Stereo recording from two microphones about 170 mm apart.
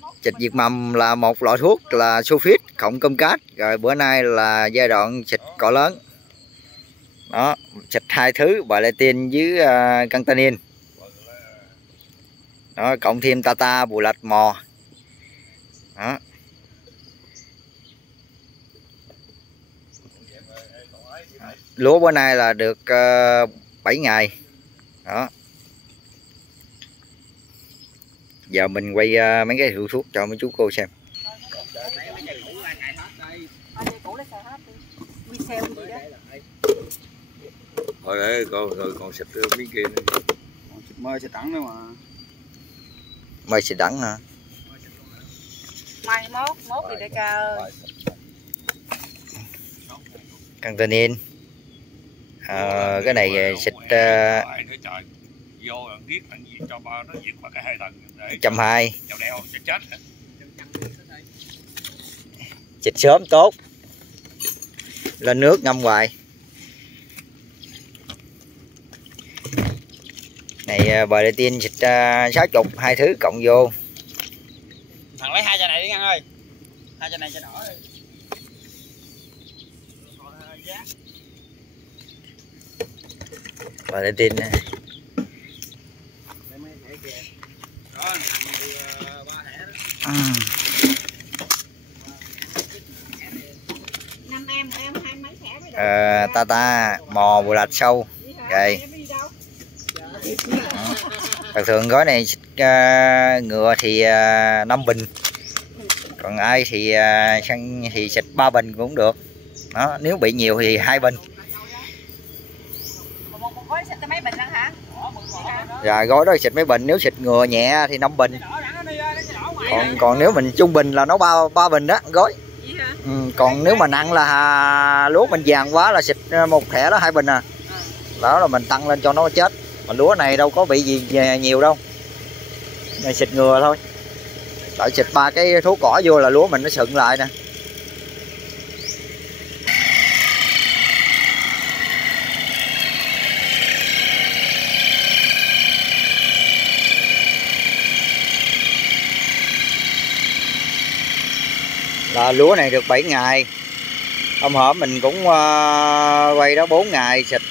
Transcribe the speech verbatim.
Xịt diệt mầm là một loại thuốc là sulfit cộng Comcat. Rồi bữa nay là giai đoạn xịt cỏ lớn. Đó, xịt hai thứ Balatin với uh, Cantanin. Đó, cộng thêm Tata, bù lạch, mò. Đó. Lúa bữa nay là được uh, bảy ngày. Đó. Giờ mình quay uh, mấy cái hiệu thuốc cho mấy chú cô xem. Rồi đấy, còn, rồi còn xịt miếng kia nữa. Còn xịt mơ xịt đắng nữa mà. Mơ xịt đắng hả? Mai mốt, mốt thì đại ca ơi. Cantanin. À, cái này xịt uh, một trăm hai mươi. Xịt sớm tốt. Lên nước ngâm hoài. Này Balatin xịt uh, sáu mươi, hai thứ cộng vô. Thằng lấy hai chai này đi Ngân ơi. Hai chai này cho đỏ đi. Balatin nè. À, Tata, mò, bù lạch, sâu. Rồi. Thường thường gói này uh, ngựa thì uh, năm bình, còn ai thì uh, xăng thì xịt ba bình cũng được. Đó, nếu bị nhiều thì hai bình. Dạ, gói đó xịt mấy bình, nếu xịt ngựa nhẹ thì năm bình. Còn còn nếu mình trung bình là nó ba ba bình đó gói. Ừ, còn nếu mà nặng là lúa mình vàng quá là xịt một thẻ đó hai bình à. Đó là mình tăng lên cho nó chết. Mà lúa này đâu có bị gì nhiều đâu. Này xịt ngừa thôi. Tại xịt ba cái thuốc cỏ vô là lúa mình nó sựng lại nè. Là lúa này được bảy ngày. Hôm hổm mình cũng uh, quay đó bốn ngày xịt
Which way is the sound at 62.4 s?
35° right (ahead or behind).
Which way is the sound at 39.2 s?
55° right (ahead or behind).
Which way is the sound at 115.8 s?
10° right (ahead or behind).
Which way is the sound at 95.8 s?
5° right (ahead or behind).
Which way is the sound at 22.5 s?
5° right (ahead or behind).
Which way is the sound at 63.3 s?
35° right (ahead or behind).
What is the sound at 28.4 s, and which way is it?
Speech, 5° right (ahead or behind).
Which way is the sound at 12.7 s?
5° right (ahead or behind).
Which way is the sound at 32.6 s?
90° right.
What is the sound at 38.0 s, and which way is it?
Speech, 75° right (ahead or behind).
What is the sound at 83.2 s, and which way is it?
Water, 70° right (ahead or behind).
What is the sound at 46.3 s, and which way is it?
Speech, 20° right (ahead or behind).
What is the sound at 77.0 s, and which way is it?
Speech, 50° right (ahead or behind).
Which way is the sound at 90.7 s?
90° right.